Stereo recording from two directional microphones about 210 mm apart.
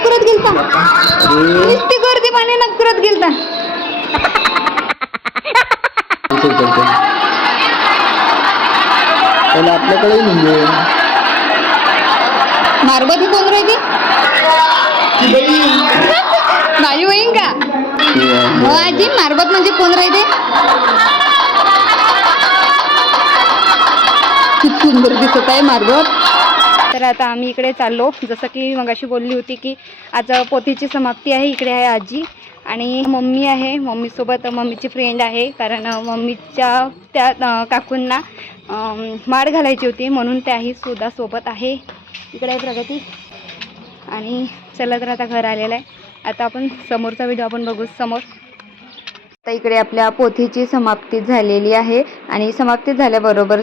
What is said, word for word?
करत गेलता नुसती गर्दी पाणी नक करत गेलता आपल्याकडे म्हणजे मारबती कोण राहते माझी बहीण का हो आजी मारबत म्हणजे कोण राहते खूप सुंदर दिसत आहे मारबत. तर आता आम्ही इकडे चाललो जसं की मगाशी बोलली होती की आज पोथीची समाप्ती आहे. इकडे आहे आजी आणि मम्मी आहे. मम्मीसोबत मम्मीची फ्रेंड आहे कारण मम्मीच्या त्या काकूंना माळ घालायची होती म्हणून त्याही सुद्धा सोबत आहे. इकडे आहे प्रगती आणि चला तर आता घर आलेलं आहे. आता आपण समोरचा व्हिडिओ आपण बघू समोर. आता इकडे आपल्या पोथीची समाप्ती झालेली आहे आणि समाप्ती झाल्याबरोबर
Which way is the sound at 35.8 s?
10° left (ahead or behind).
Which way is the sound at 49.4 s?
15° left (ahead or behind).